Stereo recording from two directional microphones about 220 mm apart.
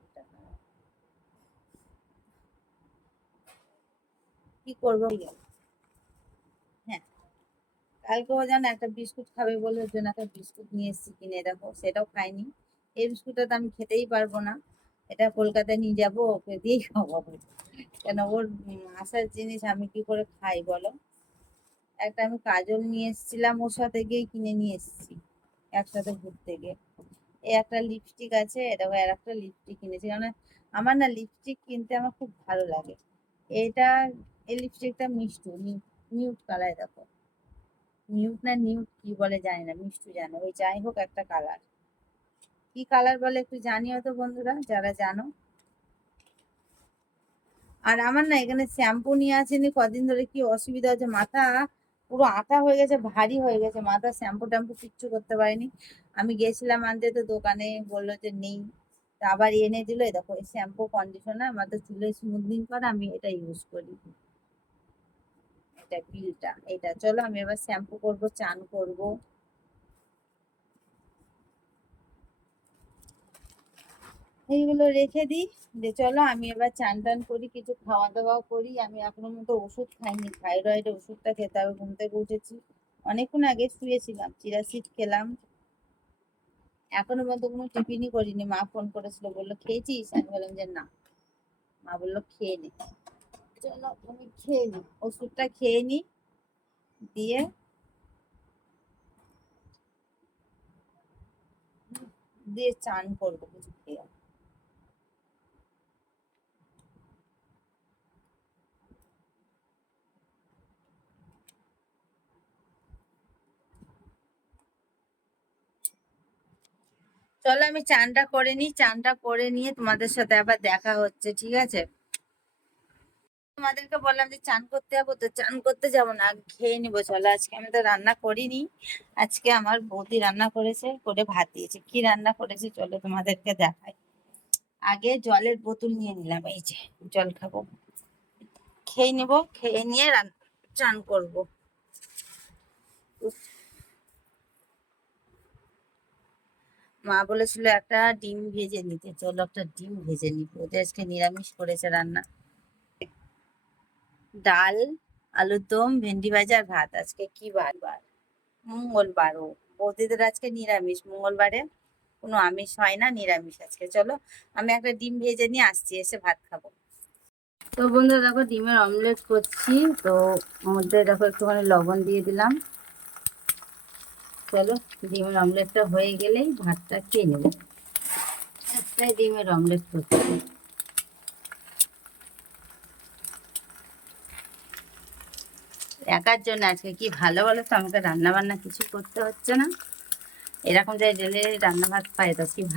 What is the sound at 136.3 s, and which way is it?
Speech, 10° left (ahead or behind).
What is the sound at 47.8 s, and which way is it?
A woman's voice, centre (ahead or behind).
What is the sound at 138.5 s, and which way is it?
A woman's voice, 5° left (ahead or behind).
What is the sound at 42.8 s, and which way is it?
A woman's voice, centre (ahead or behind).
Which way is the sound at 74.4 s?
5° right (ahead or behind).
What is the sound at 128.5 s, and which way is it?
Speech, 5° left (ahead or behind).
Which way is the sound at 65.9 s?
Centre (ahead or behind).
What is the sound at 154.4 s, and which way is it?
A woman's voice, 5° left (ahead or behind).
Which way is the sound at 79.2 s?
Centre (ahead or behind).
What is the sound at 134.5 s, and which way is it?
Speech, 15° left (ahead or behind).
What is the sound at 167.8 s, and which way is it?
Speech, 20° right (ahead or behind).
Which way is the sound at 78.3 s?
20° right (ahead or behind).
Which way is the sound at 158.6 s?
5° left (ahead or behind).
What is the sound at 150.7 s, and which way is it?
Speech, 15° left (ahead or behind).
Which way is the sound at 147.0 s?
5° left (ahead or behind).